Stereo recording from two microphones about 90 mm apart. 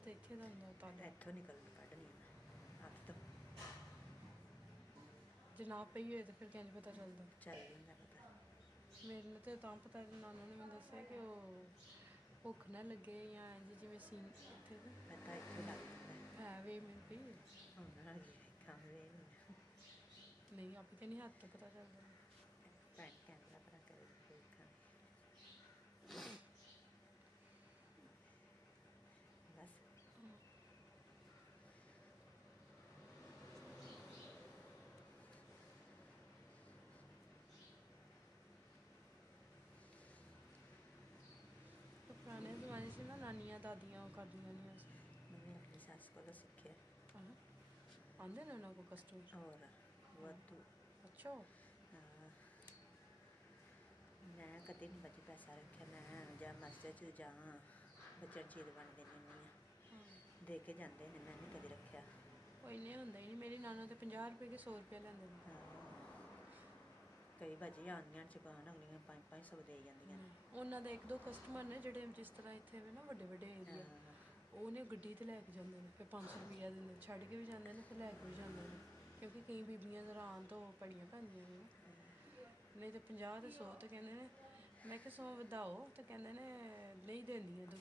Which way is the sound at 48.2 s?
15° right (ahead or behind).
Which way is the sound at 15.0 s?
20° left (ahead or behind).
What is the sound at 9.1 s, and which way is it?
A woman's voice, 15° right (ahead or behind).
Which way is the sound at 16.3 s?
20° right (ahead or behind).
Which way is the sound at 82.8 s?
20° right (ahead or behind).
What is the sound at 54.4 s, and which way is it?
Speech, 20° left (ahead or behind).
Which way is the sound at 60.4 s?
20° left (ahead or behind).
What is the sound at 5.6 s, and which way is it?
A woman's voice, 15° right (ahead or behind).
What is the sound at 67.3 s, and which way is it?
A woman's voice, 15° left (ahead or behind).